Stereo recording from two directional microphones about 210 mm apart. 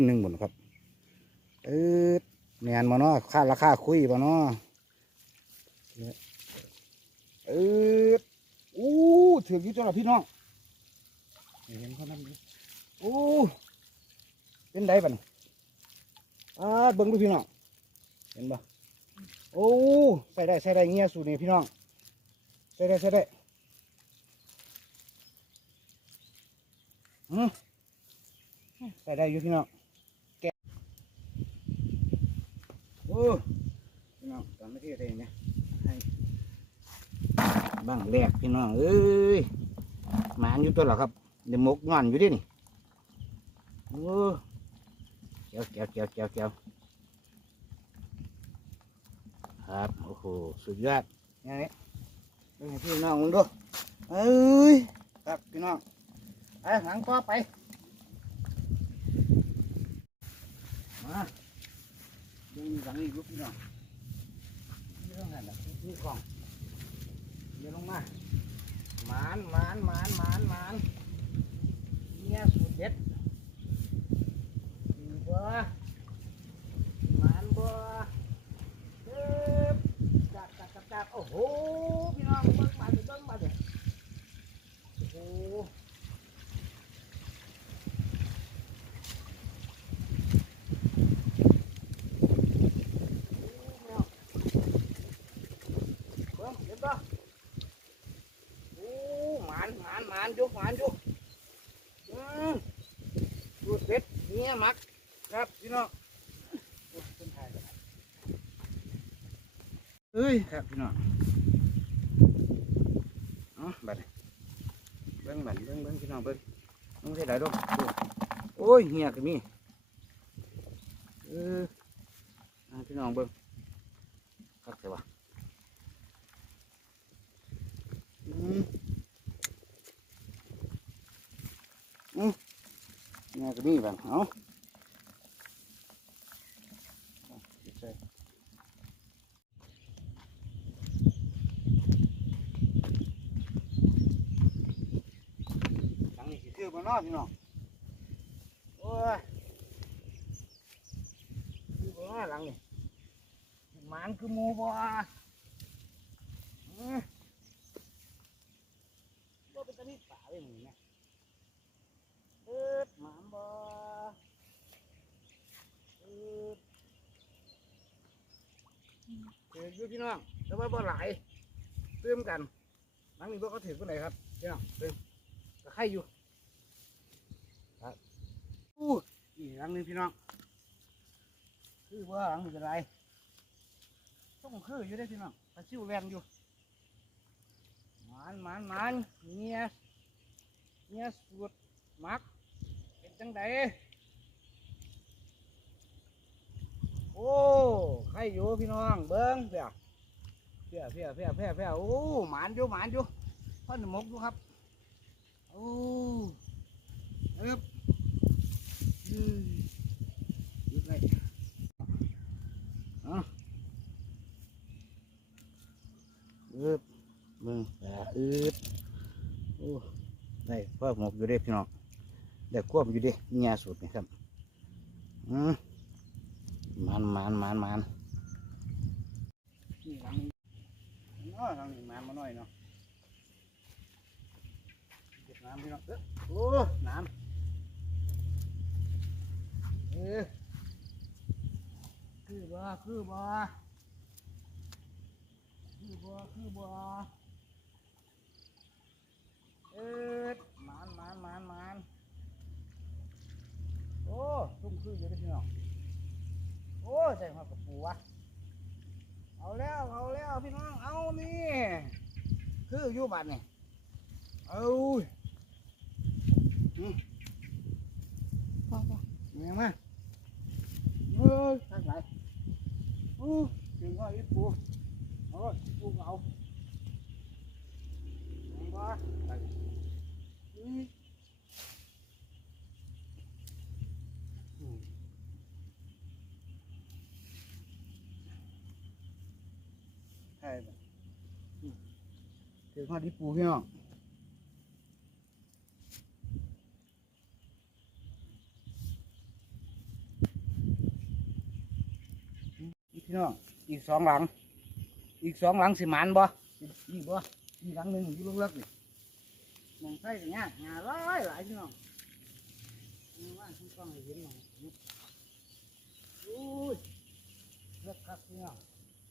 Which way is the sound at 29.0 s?
30° right (ahead or behind).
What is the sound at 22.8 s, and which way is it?
Speech, 30° right (ahead or behind).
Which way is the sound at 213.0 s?
5° right (ahead or behind).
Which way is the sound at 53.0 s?
20° right (ahead or behind).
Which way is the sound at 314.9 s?
Centre (ahead or behind).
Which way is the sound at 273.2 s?
10° right (ahead or behind).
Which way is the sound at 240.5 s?
15° left (ahead or behind).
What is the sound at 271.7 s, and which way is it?
Speech, 10° left (ahead or behind).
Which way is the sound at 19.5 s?
30° right (ahead or behind).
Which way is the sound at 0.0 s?
5° right (ahead or behind).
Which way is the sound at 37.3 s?
5° right (ahead or behind).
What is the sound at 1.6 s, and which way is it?
Speech, 15° right (ahead or behind).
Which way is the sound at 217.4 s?
20° right (ahead or behind).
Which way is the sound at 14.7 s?
20° right (ahead or behind).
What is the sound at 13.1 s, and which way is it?
Speech, 50° right (ahead or behind).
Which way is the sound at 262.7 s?
15° left (ahead or behind).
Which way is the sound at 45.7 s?
15° right (ahead or behind).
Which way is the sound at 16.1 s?
5° right (ahead or behind).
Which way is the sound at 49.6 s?
20° right (ahead or behind).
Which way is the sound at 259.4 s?
Centre (ahead or behind).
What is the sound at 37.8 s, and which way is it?
Speech, 30° right (ahead or behind).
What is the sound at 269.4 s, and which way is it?
Speech, 55° left (ahead or behind).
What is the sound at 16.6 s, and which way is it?
Speech, 25° right (ahead or behind).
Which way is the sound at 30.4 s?
30° right (ahead or behind).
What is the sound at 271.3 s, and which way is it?
Speech, 25° left (ahead or behind).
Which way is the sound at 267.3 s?
30° left (ahead or behind).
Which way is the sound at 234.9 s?
5° left (ahead or behind).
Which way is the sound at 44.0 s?
20° right (ahead or behind).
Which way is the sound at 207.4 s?
50° left (ahead or behind).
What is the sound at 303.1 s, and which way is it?
Speech, 10° right (ahead or behind).